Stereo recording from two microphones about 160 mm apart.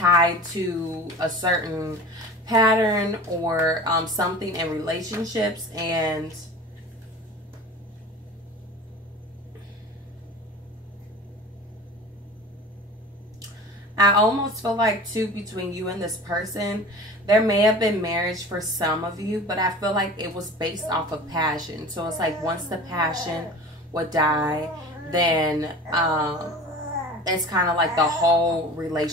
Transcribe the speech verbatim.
tied to a certain pattern or um, something in relationships, and I almost feel like too, between you and this person, there may have been marriage for some of you, but I feel like it was based off of passion. So it's like once the passion would die, then um, it's kind of like the whole relationship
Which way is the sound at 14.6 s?
20° right (ahead or behind).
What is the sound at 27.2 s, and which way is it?
A woman's voice, 25° right (ahead or behind).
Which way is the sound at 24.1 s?
25° right (ahead or behind).